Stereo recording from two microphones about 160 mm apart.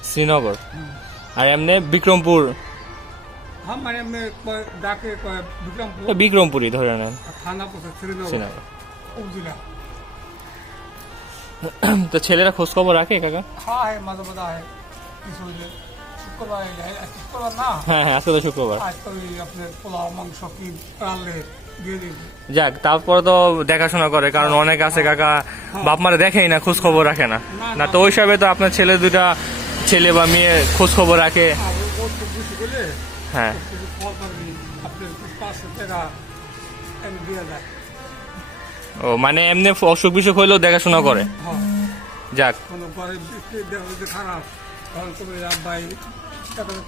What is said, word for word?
শ্রীনগর আর এমনি বিক্রমপুর হ্যাঁ মানে এমনি ডাকে বিক্রমপুর বিক্রমপুরই ধরে নেন থানা পড়ছে শ্রীনগর উপজেলা। তো ছেলেরা খোঁজ খবর রাখে কাকা? হ্যাঁ মাঝে মাঝে আহে কিছু শুক্রবার শুক্রবার না হ্যাঁ হ্যাঁ আজকে তো শুক্রবার আজকে আপনার পোলাও মাংস কি রান্নলে দিয়ে দিই। যাক তারপরে তো দেখাশোনা করে কারণ অনেক আছে কাকা বাপ মারে দেখেই না খোঁজ খবর রাখে না না তো ওই হিসাবে তো আপনার ছেলে দুটা ছেলে বা মেয়ে খোঁজ খবর রাখে। হ্যাঁ ও মানে এমনি অসুখ বিসুখ হইলেও দেখাশোনা করে। যাক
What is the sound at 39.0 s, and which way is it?
A man's voice, 20° right (ahead or behind).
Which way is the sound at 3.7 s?
10° right (ahead or behind).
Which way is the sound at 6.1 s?
45° right (ahead or behind).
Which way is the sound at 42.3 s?
20° right (ahead or behind).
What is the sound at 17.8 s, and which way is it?
Speech, 40° right (ahead or behind).